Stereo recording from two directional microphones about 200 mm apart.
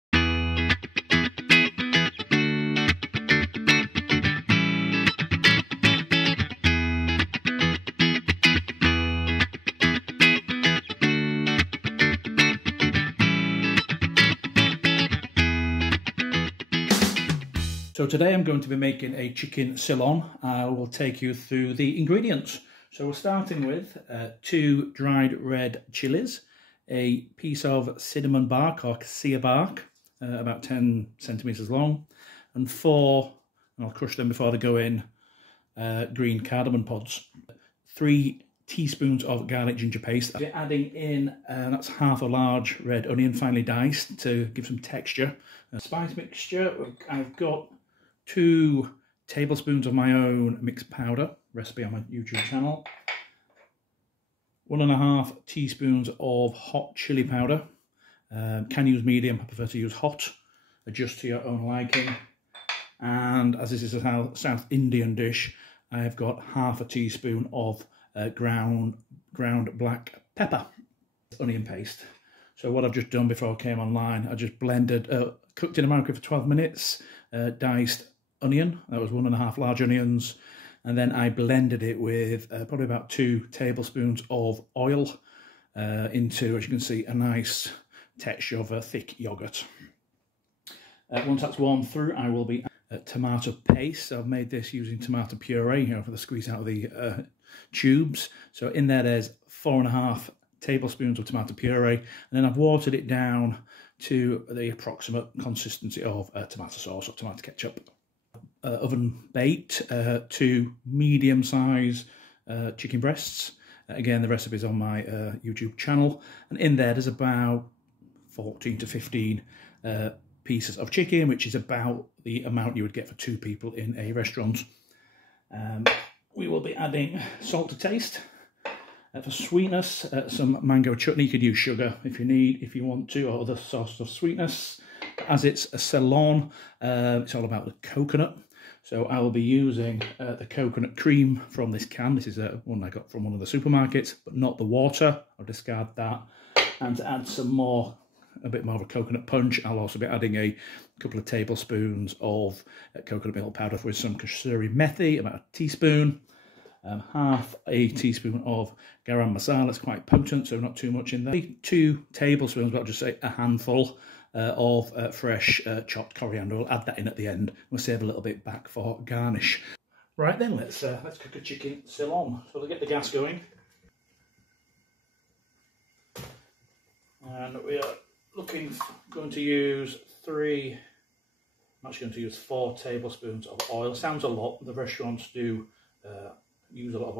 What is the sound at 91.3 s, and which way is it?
Speech, 45° left (ahead or behind).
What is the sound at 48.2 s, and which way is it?
Speech, 50° left (ahead or behind).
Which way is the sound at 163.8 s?
45° left (ahead or behind).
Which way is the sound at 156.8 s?
30° left (ahead or behind).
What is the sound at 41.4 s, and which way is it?
Speech, 55° left (ahead or behind).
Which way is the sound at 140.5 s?
45° left (ahead or behind).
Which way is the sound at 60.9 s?
55° left (ahead or behind).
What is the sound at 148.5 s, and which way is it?
Speech, 45° left (ahead or behind).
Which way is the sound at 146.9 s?
30° left (ahead or behind).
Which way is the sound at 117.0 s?
50° left (ahead or behind).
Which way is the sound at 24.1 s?
60° left (ahead or behind).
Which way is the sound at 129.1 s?
35° left (ahead or behind).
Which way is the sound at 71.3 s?
55° left (ahead or behind).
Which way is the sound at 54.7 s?
40° left (ahead or behind).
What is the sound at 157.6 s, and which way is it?
Speech, 50° left (ahead or behind).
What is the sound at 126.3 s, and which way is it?
Speech, 40° left (ahead or behind).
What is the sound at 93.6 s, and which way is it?
Speech, 50° left (ahead or behind).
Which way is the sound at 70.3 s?
45° left (ahead or behind).